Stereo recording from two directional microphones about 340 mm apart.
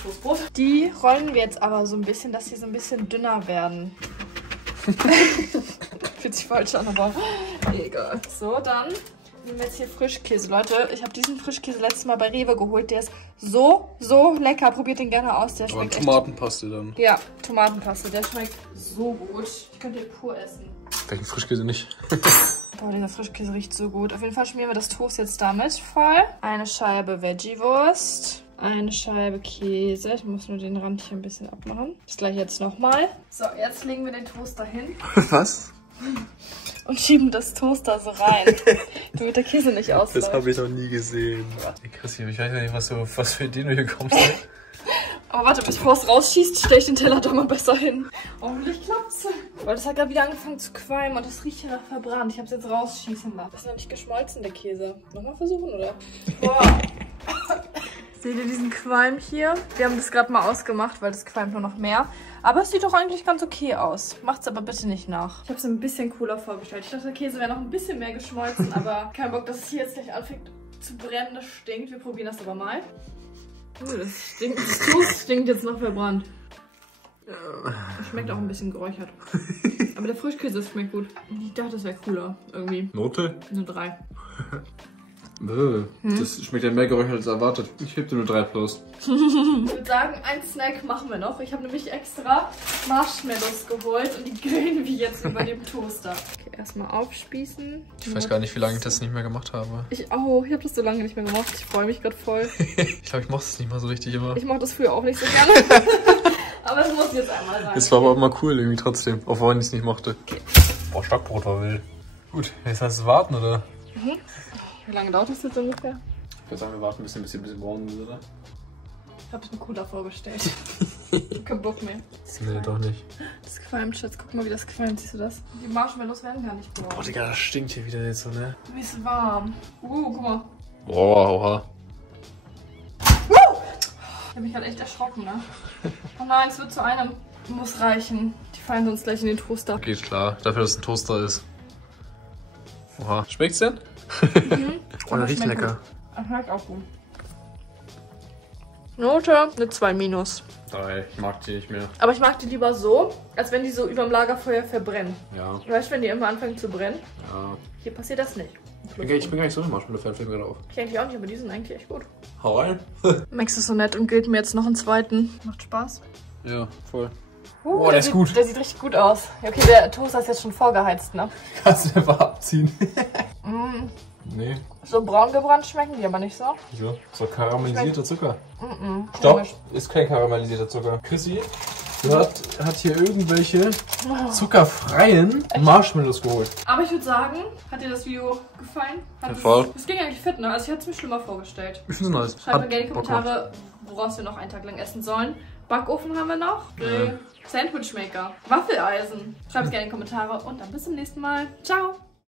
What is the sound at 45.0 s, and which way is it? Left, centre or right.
Speech, right.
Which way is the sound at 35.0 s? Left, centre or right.
Centre.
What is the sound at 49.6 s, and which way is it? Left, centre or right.
Speech, centre.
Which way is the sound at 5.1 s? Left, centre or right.
Right.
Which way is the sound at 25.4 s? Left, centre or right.
Right.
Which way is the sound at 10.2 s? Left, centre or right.
Right.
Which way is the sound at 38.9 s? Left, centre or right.
Right.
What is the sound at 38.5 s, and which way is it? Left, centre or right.
Speech, centre.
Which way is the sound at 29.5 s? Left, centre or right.
Centre.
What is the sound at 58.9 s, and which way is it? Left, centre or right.
Speech, centre.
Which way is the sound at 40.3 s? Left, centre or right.
Centre.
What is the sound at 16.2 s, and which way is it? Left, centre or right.
Speech, centre.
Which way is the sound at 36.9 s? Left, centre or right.
Right.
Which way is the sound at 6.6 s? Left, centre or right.
Right.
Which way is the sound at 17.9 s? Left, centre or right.
Right.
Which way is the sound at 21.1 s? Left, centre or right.
Centre.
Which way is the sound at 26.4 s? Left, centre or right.
Centre.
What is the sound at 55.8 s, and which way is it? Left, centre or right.
Speech, centre.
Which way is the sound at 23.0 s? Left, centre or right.
Right.